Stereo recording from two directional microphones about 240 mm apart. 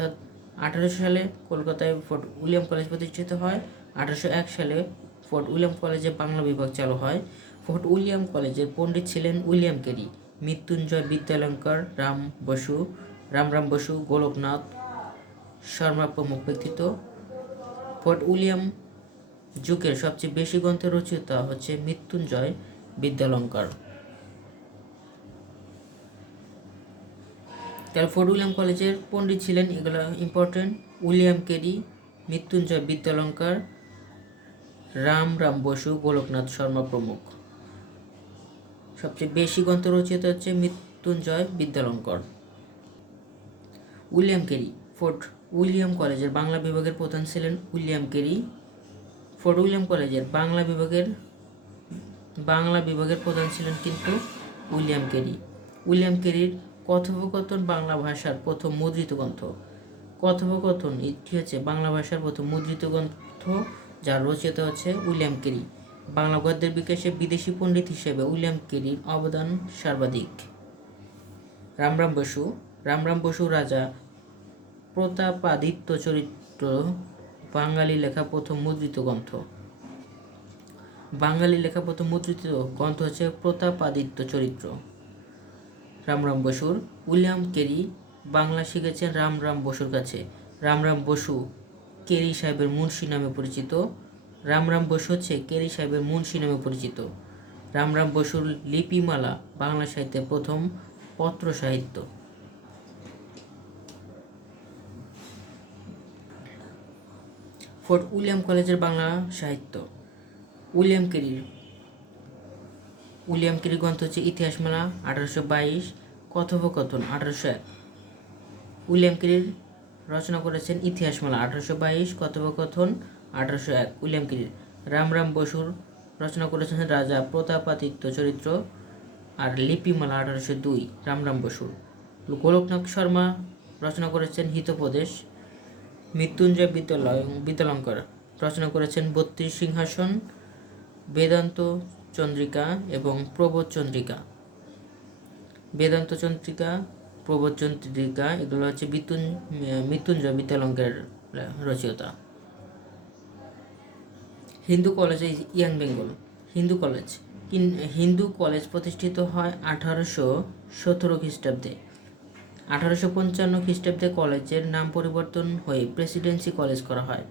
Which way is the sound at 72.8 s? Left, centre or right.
Right.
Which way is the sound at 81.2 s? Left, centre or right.
Right.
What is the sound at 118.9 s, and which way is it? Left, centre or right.
Speech, right.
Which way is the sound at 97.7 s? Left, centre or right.
Right.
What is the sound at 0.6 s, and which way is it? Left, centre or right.
Speech, right.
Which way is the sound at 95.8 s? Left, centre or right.
Right.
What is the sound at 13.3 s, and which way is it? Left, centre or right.
Speech, right.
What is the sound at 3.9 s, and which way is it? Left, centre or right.
Speech, right.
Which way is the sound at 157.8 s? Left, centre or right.
Right.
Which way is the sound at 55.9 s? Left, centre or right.
Right.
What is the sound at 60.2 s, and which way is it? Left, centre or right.
Speech, right.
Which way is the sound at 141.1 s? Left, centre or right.
Right.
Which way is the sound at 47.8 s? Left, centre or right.
Right.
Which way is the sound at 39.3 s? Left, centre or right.
Right.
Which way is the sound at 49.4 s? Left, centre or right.
Right.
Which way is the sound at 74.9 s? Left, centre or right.
Right.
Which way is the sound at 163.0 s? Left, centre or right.
Right.